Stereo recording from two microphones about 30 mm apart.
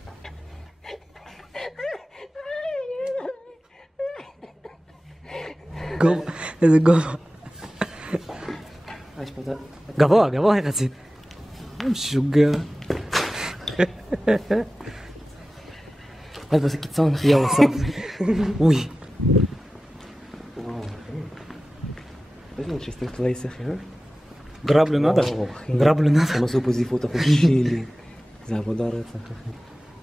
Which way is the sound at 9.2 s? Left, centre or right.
Centre.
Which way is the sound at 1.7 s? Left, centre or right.
Centre.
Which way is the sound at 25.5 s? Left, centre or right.
Left.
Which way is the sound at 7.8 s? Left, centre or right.
Right.